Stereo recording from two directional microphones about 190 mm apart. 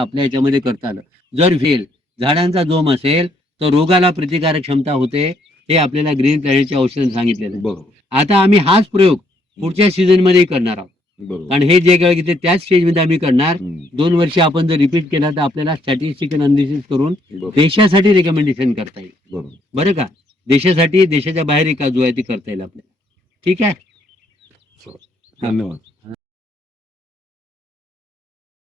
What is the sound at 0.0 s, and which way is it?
A man's voice, 25° right (ahead or behind).